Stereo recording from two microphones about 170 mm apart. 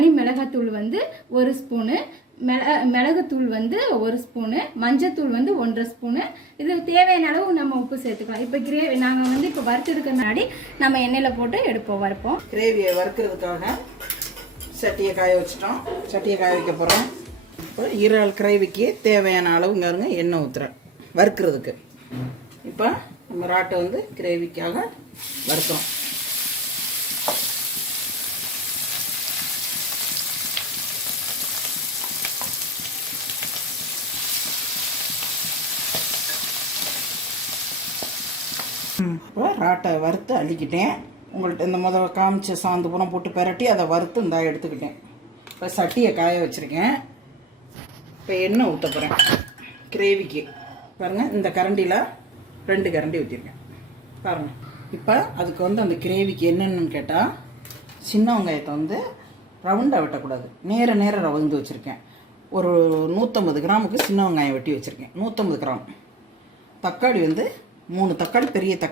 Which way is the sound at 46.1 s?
55° right (ahead or behind).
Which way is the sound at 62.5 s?
40° right (ahead or behind).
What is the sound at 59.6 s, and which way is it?
Speech, 35° right (ahead or behind).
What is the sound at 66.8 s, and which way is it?
Speech, 40° right (ahead or behind).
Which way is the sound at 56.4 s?
60° right (ahead or behind).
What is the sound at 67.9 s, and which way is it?
Speech, 55° right (ahead or behind).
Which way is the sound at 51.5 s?
65° right (ahead or behind).